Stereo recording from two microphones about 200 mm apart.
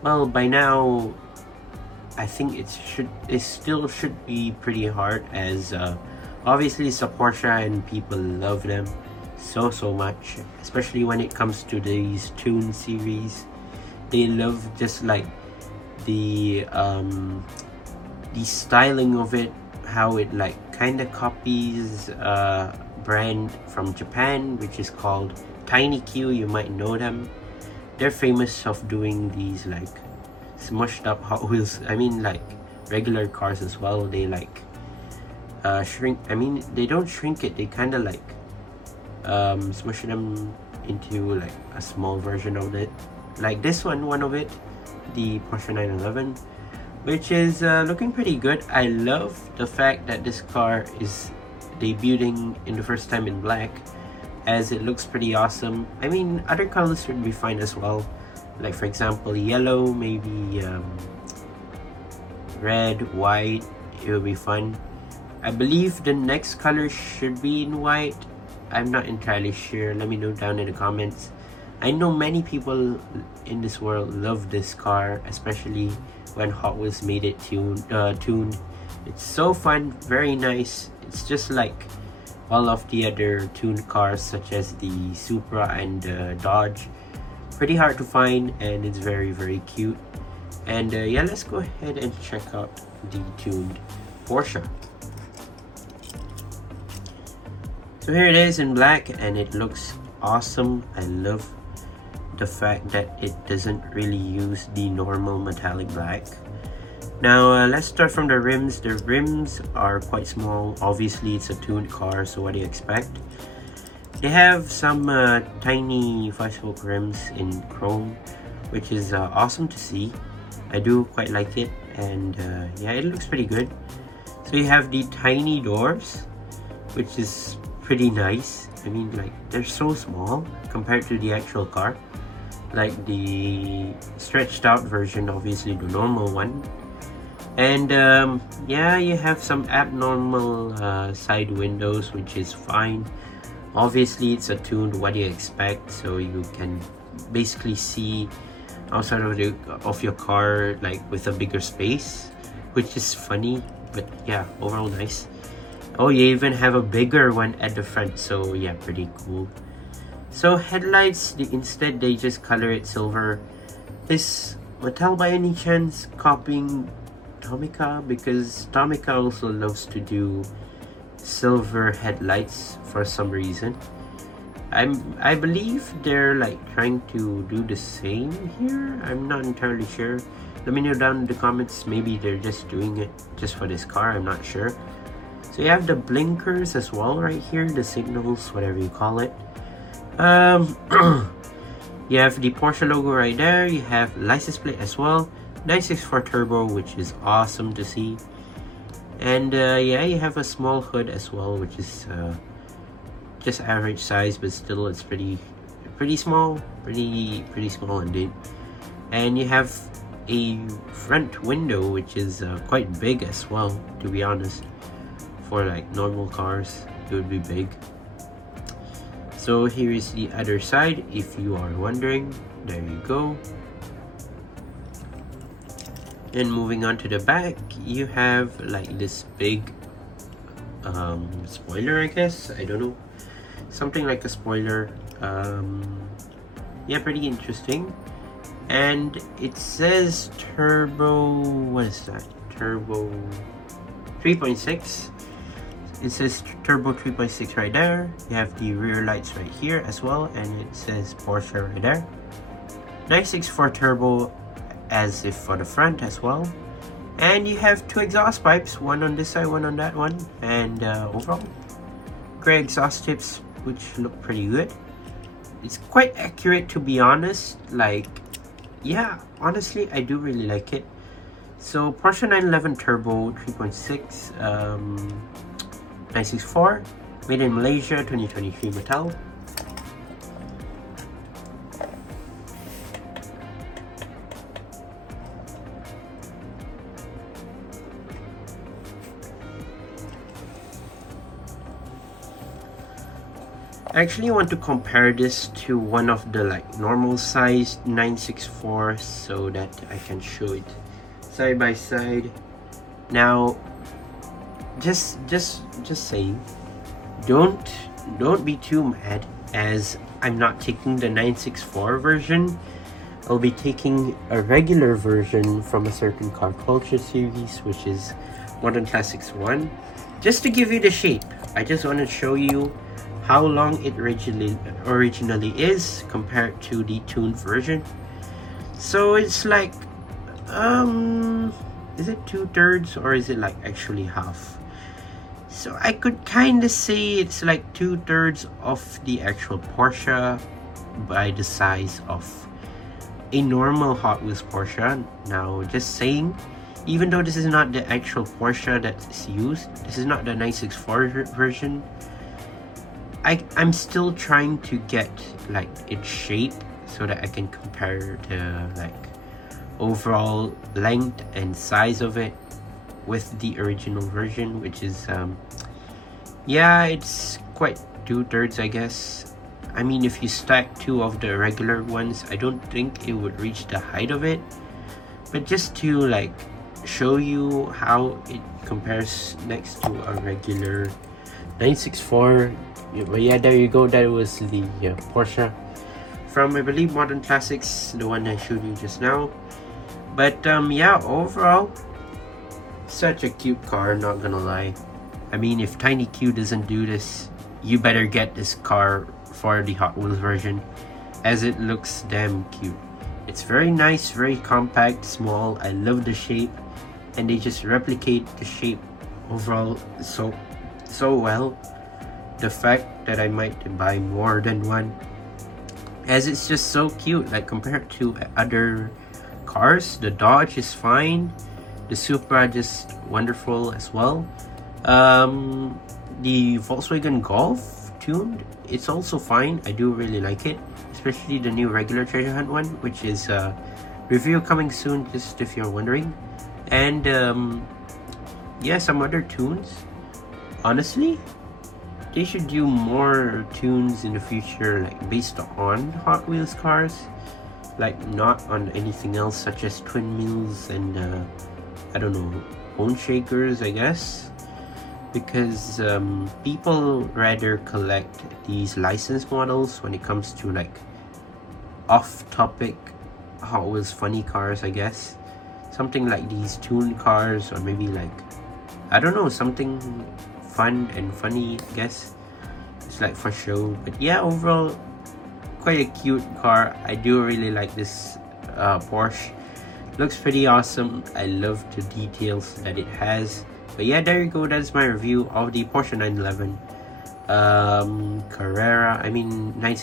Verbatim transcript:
Well, by now, I think it should it still should be pretty hard, as uh, obviously it's a Porsche and people love them so so much, especially when it comes to these Tune series. They love just like the um, the styling of it, how it like kind of copies a brand from Japan which is called Tiny Q. You might know them. They're famous of doing these like smushed up Hot Wheels. I mean like regular cars as well. They like uh, shrink. I mean they don't shrink it. They kind of like um, smush them into like a small version of it. Like this one, one of it, the Porsche nine eleven, which is uh, looking pretty good. I love the fact that this car is debuting in the first time in black, as it looks pretty awesome. I mean, other colors would be fine as well, like for example yellow, maybe um, red, white. It will be fun. I believe the next color should be in white. I'm not entirely sure. Let me know down in the comments. I know many people in this world love this car, especially when Hot Wheels made it tuned. Uh, tuned. It's so fun, very nice. It's just like all of the other tuned cars, such as the Supra and uh, Dodge. Pretty hard to find, and it's very very cute. And uh, yeah, let's go ahead and check out the tuned Porsche. So here it is in black, and it looks awesome. I love the fact that it doesn't really use the normal metallic black. Now uh, let's start from the rims. The rims are quite small. Obviously it's a tuned car, so what do you expect? They have some uh, tiny five spoke rims in chrome, which is uh, awesome to see. I do quite like it, and uh, yeah, it looks pretty good. So you have the tiny doors, which is pretty nice. I mean like they're so small compared to the actual car. Like the stretched out version, obviously the normal one. And um, yeah, you have some abnormal uh, side windows, which is fine. Obviously it's a tuned, what do you expect? So you can basically see outside of, the, of your car like with a bigger space, which is funny, but yeah, overall nice. Oh, you even have a bigger one at the front, so yeah, pretty cool. So headlights, the, instead they just color it silver. Is Mattel by any chance copying Tomica? Because Tomica also loves to do silver headlights for some reason. I'm I believe they're like trying to do the same here. I'm not entirely sure. Let me know down in the comments. Maybe they're just doing it just for this car. I'm not sure. So you have the blinkers as well right here, the signals, whatever you call it. Um, you have the Porsche logo right there. You have license plate as well, nine sixty-four turbo, which is awesome to see. And uh, yeah, you have a small hood as well, which is uh, just average size, but still it's pretty pretty small, pretty pretty small indeed. And you have a front window, which is uh, quite big as well, to be honest. For like normal cars, it would be big. So here is the other side, if you are wondering. There you go. And moving on to the back, you have like this big um, spoiler, I guess. I don't know, something like a spoiler. Um, yeah, pretty interesting. And it says turbo, what is that? Turbo three point six. It says turbo three point six right there. You have the rear lights right here as well, and it says Porsche right there. nine sixty-four turbo as if for the front as well. And you have two exhaust pipes, one on this side, one on that one. And uh, overall, gray exhaust tips, which look pretty good. It's quite accurate, to be honest. Like, yeah, honestly, I do really like it. So Porsche nine eleven Turbo three point six, um, nine sixty-four, made in Malaysia, twenty twenty-three Mattel. I actually want to compare this to one of the like normal size nine sixty-four so that I can show it side by side. Now, just just just saying, don't don't be too mad as I'm not taking the nine sixty-four version. I'll be taking a regular version from a certain car culture series, which is Modern Classics one, just to give you the shape. I just want to show you how long it originally originally is compared to the tuned version. So it's like, um, is it two thirds or is it like actually half? So I could kind of say it's like two thirds of the actual Porsche by the size of a normal Hot Wheels Porsche. Now, just saying, even though this is not the actual Porsche that's used, this is not the nine sixty-four version, I, I'm still trying to get like its shape so that I can compare the like overall length and size of it with the original version, which is um yeah, it's quite two-thirds, I guess. I mean, if you stack two of the regular ones, I don't think it would reach the height of it, but just to like show you how it compares next to a regular nine sixty-four. But yeah, there you go. That was the uh, Porsche from, I believe, Modern Classics, the one I showed you just now. But um, yeah, overall, such a cute car, not gonna lie. I mean, if Tiny Q doesn't do this, you better get this car for the Hot Wheels version, as it looks damn cute. It's very nice, very compact, small. I love the shape, and they just replicate the shape overall so so well. The fact that I might buy more than one, as it's just so cute. Like, compared to other cars, the Dodge is fine, the Supra just wonderful as well. Um, the Volkswagen Golf tuned, it's also fine. I do really like it, especially the new regular Treasure Hunt one, which is uh, review coming soon, just if you're wondering. And um, yeah, some other tunes. Honestly, they should do more tunes in the future, like based on Hot Wheels cars, like not on anything else, such as twin mills and uh, I don't know, bone shakers, I guess, because um, people rather collect these licensed models when it comes to like off-topic Hot Wheels funny cars, I guess. Something like these tuned cars, or maybe like, I don't know, something fun and funny, I guess. It's like for show. But yeah, overall, quite a cute car. I do really like this uh, Porsche. Looks pretty awesome. I love the details that it has. But yeah, there you go. That's my review of the Porsche nine eleven um, Carrera. I mean nine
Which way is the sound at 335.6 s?
Centre (ahead or behind).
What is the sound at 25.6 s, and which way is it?
Speech, 5° left (ahead or behind).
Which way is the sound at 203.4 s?
10° left (ahead or behind).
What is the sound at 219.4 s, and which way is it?
Speech, 10° left (ahead or behind).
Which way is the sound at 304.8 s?
15° left (ahead or behind).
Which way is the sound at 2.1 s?
10° left (ahead or behind).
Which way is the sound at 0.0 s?
10° left (ahead or behind).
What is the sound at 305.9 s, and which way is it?
Speech, 30° left (ahead or behind).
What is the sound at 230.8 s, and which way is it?
Speech, 5° left (ahead or behind).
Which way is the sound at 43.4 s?
10° left (ahead or behind).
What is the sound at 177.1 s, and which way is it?
Speech, centre (ahead or behind).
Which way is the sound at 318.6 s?
Centre (ahead or behind).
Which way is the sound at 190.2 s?
10° left (ahead or behind).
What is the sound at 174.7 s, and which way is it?
Speech, 5° left (ahead or behind).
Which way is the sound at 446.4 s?
20° left (ahead or behind).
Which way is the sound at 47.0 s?
10° left (ahead or behind).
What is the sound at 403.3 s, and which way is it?
Speech, 15° left (ahead or behind).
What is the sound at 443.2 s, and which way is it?
Speech, 15° left (ahead or behind).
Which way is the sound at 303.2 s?
5° left (ahead or behind).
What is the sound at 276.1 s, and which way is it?
Speech, 15° left (ahead or behind).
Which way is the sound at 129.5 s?
10° left (ahead or behind).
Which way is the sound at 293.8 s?
5° left (ahead or behind).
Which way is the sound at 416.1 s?
15° left (ahead or behind).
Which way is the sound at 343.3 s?
Centre (ahead or behind).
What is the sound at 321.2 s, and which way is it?
Speech, 5° right (ahead or behind).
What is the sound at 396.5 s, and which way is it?
Speech, 5° left (ahead or behind).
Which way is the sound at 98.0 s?
15° left (ahead or behind).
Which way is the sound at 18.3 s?
15° left (ahead or behind).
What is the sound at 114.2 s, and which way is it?
Speech, 10° left (ahead or behind).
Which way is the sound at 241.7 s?
20° left (ahead or behind).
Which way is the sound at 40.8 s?
15° left (ahead or behind).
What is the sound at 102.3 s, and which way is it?
Speech, 10° left (ahead or behind).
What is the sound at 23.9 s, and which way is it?
Speech, 10° left (ahead or behind).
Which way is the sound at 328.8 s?
Centre (ahead or behind).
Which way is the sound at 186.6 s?
10° left (ahead or behind).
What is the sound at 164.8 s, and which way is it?
Speech, 15° left (ahead or behind).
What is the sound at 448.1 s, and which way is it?
Speech, 20° left (ahead or behind).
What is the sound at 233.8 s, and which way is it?
Speech, 10° left (ahead or behind).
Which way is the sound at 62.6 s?
15° left (ahead or behind).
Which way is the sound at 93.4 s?
Centre (ahead or behind).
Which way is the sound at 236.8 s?
5° left (ahead or behind).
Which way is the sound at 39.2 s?
10° left (ahead or behind).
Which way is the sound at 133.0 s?
15° left (ahead or behind).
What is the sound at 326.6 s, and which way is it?
Speech, centre (ahead or behind).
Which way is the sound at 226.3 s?
5° left (ahead or behind).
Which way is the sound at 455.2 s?
20° left (ahead or behind).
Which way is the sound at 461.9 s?
15° left (ahead or behind).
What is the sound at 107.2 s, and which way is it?
Speech, 10° left (ahead or behind).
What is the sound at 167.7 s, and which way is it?
Speech, 10° left (ahead or behind).